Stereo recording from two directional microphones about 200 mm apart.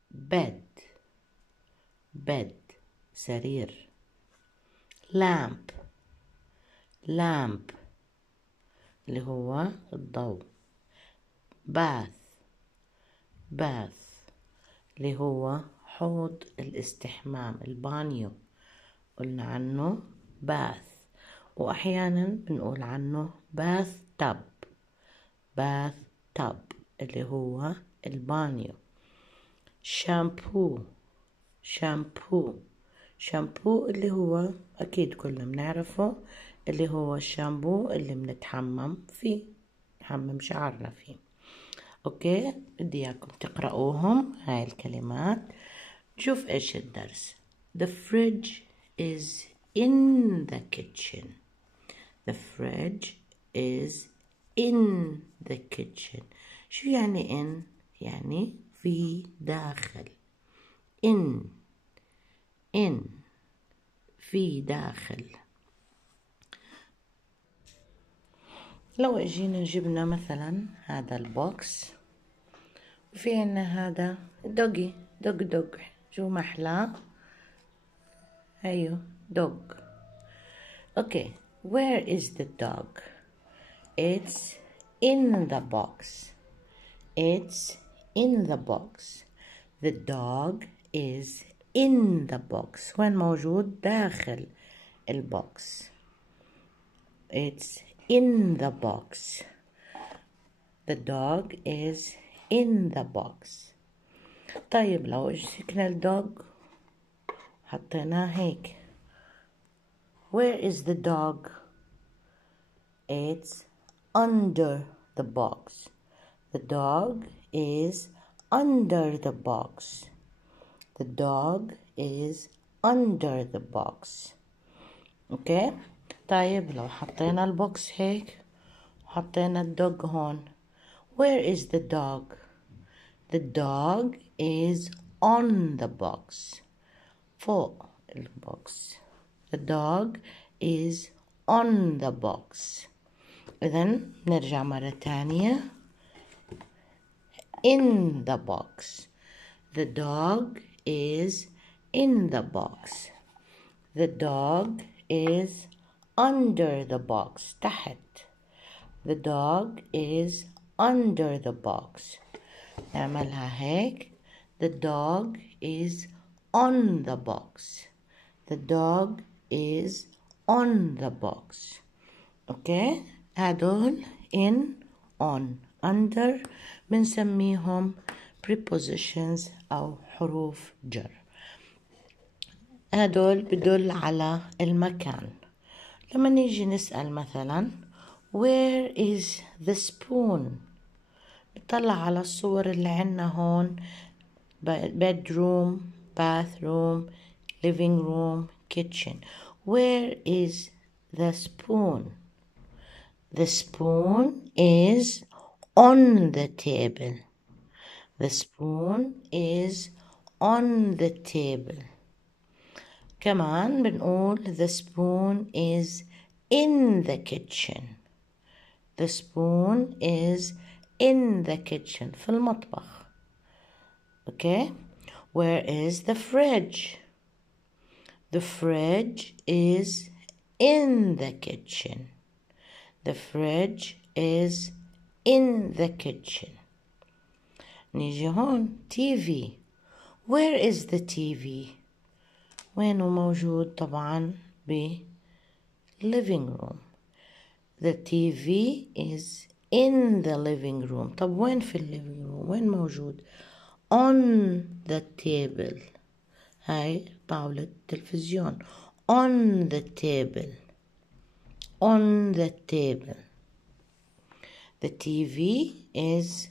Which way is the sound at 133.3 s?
5° right (ahead or behind).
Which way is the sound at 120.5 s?
10° right (ahead or behind).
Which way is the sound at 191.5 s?
Centre (ahead or behind).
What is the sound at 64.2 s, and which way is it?
Speech, 5° right (ahead or behind).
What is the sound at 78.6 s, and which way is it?
A woman's voice, 10° right (ahead or behind).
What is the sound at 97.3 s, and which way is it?
Speech, 15° right (ahead or behind).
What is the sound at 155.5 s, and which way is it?
A woman's voice, 10° right (ahead or behind).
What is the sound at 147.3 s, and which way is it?
A woman's voice, centre (ahead or behind).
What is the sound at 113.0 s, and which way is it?
A woman's voice, 10° right (ahead or behind).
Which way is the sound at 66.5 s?
Centre (ahead or behind).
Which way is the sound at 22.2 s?
10° right (ahead or behind).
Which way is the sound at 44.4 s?
5° right (ahead or behind).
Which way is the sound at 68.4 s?
5° right (ahead or behind).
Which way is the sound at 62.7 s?
5° right (ahead or behind).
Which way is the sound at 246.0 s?
Centre (ahead or behind).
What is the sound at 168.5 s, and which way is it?
Speech, 15° right (ahead or behind).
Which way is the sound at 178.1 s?
5° left (ahead or behind).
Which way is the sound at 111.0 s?
5° right (ahead or behind).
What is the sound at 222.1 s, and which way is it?
Speech, 5° right (ahead or behind).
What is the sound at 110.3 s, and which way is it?
Speech, 10° right (ahead or behind).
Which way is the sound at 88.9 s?
15° right (ahead or behind).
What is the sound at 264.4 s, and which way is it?
Speech, centre (ahead or behind).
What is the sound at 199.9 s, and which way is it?
Speech, 5° right (ahead or behind).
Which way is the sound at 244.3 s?
Centre (ahead or behind).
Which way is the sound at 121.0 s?
20° right (ahead or behind).